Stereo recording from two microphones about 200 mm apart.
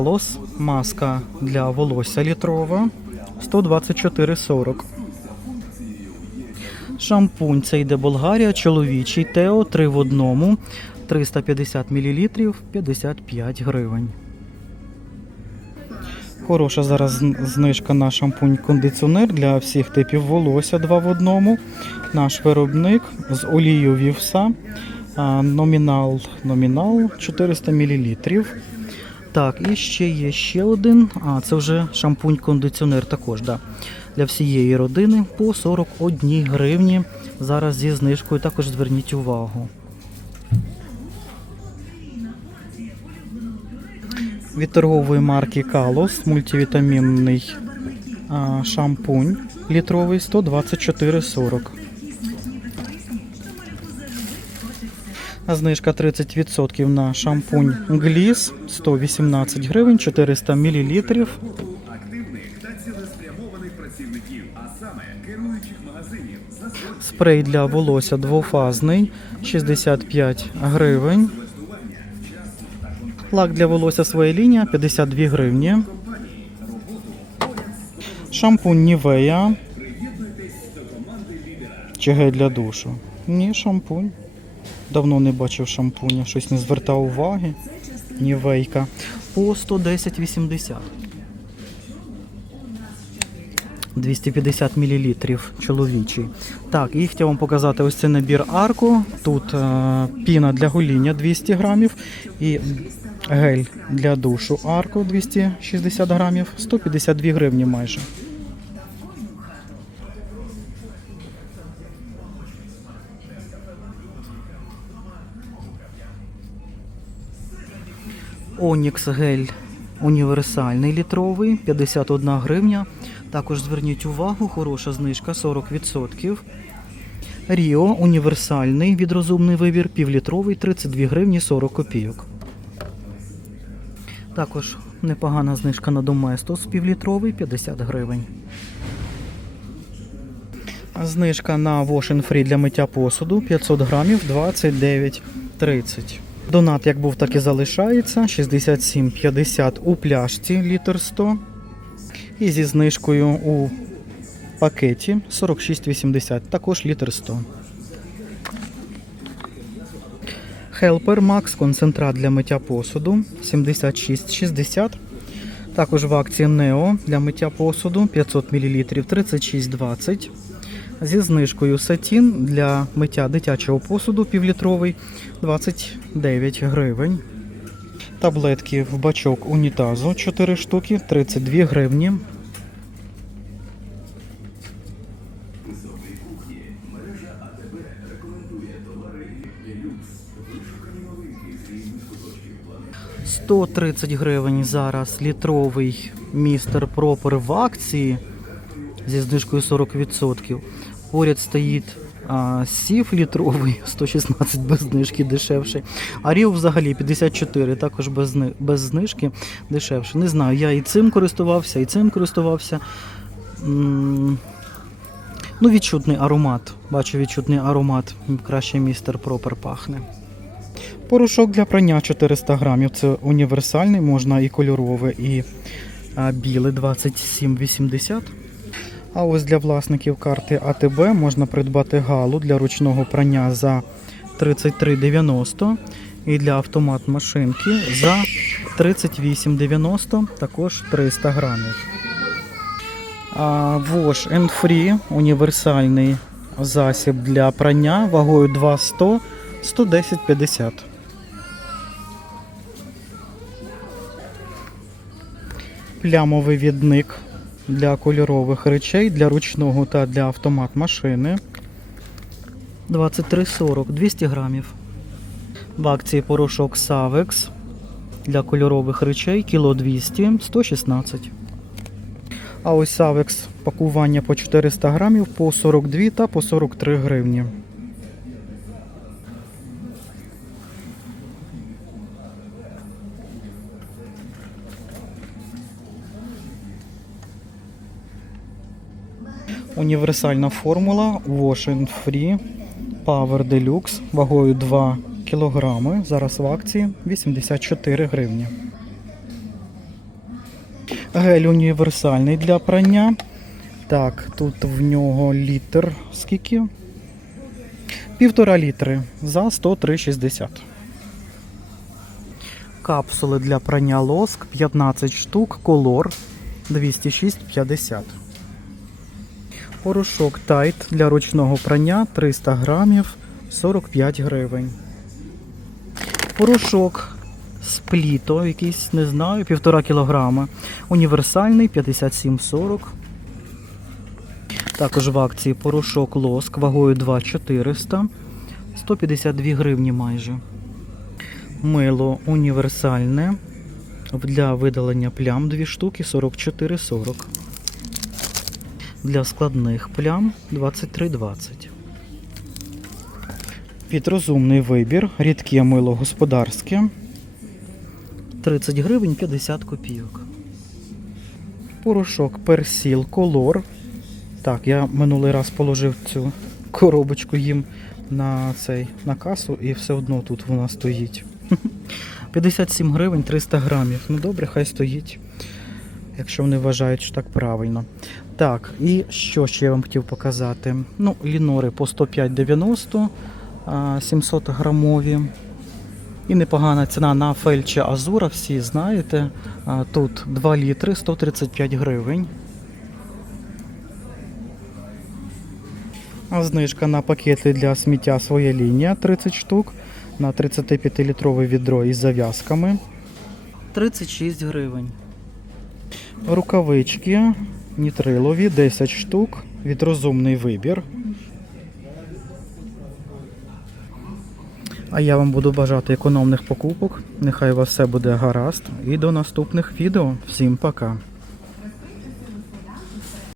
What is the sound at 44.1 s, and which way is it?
Speech, centre (ahead or behind).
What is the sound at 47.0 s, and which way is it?
Speech, centre (ahead or behind).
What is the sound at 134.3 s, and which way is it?
A man's voice, 5° left (ahead or behind).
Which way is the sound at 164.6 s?
5° left (ahead or behind).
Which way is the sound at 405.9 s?
5° left (ahead or behind).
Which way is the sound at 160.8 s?
5° left (ahead or behind).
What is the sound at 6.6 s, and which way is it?
Speech, 5° left (ahead or behind).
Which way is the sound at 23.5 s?
Centre (ahead or behind).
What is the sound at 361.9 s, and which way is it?
Speech, 5° left (ahead or behind).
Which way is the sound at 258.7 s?
5° left (ahead or behind).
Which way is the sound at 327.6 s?
5° left (ahead or behind).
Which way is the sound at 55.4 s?
Centre (ahead or behind).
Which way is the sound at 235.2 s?
Centre (ahead or behind).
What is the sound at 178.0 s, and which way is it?
Speech, centre (ahead or behind).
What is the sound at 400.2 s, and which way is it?
Speech, 5° left (ahead or behind).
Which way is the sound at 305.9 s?
5° left (ahead or behind).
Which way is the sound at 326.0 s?
5° left (ahead or behind).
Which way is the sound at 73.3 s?
10° right (ahead or behind).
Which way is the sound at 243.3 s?
5° right (ahead or behind).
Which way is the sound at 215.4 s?
Centre (ahead or behind).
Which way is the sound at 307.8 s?
Centre (ahead or behind).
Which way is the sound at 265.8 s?
5° left (ahead or behind).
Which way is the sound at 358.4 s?
Centre (ahead or behind).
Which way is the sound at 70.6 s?
5° left (ahead or behind).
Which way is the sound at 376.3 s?
Centre (ahead or behind).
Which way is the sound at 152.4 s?
Centre (ahead or behind).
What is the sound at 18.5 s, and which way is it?
Speech, 15° left (ahead or behind).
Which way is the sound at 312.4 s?
10° left (ahead or behind).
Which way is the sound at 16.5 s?
Centre (ahead or behind).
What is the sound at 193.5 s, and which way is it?
Speech, 5° left (ahead or behind).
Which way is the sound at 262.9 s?
5° left (ahead or behind).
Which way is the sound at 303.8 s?
15° right (ahead or behind).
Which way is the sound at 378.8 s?
20° left (ahead or behind).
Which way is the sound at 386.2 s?
Centre (ahead or behind).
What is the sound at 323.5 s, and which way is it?
Speech, 15° left (ahead or behind).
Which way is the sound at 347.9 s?
25° left (ahead or behind).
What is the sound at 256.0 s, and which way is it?
Speech, 5° left (ahead or behind).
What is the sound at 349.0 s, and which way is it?
Speech, 5° left (ahead or behind).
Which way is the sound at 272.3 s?
5° left (ahead or behind).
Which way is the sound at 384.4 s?
15° left (ahead or behind).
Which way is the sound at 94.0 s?
5° left (ahead or behind).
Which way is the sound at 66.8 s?
5° left (ahead or behind).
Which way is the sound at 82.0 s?
Centre (ahead or behind).